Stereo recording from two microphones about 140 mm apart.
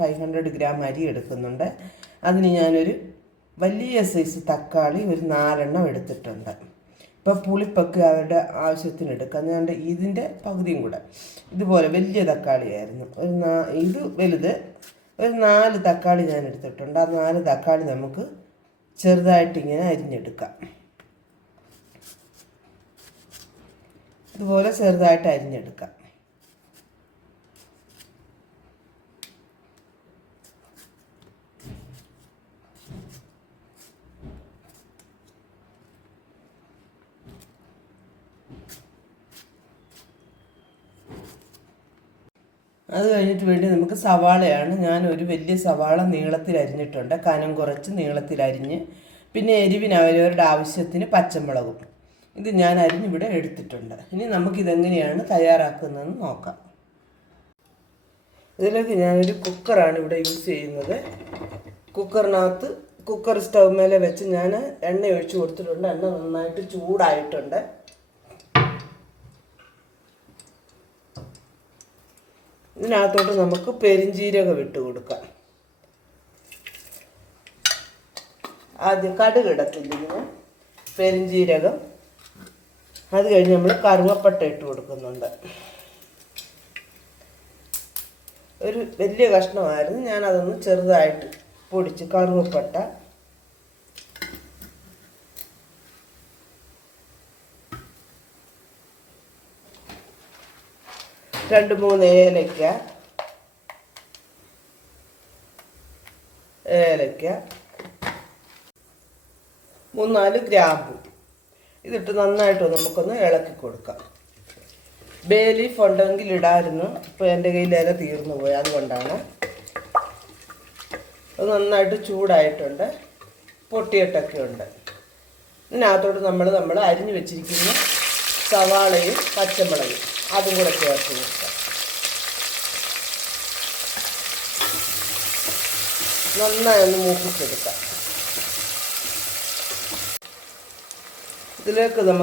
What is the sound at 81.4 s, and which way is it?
Speech, 15° right (ahead or behind).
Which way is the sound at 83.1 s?
5° right (ahead or behind).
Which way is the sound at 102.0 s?
10° right (ahead or behind).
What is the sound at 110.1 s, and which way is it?
Speech, 25° right (ahead or behind).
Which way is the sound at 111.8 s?
10° right (ahead or behind).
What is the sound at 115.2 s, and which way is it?
Speech, 25° right (ahead or behind).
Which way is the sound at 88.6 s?
15° right (ahead or behind).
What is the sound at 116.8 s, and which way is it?
Speech, 5° right (ahead or behind).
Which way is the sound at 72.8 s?
10° right (ahead or behind).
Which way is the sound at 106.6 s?
20° right (ahead or behind).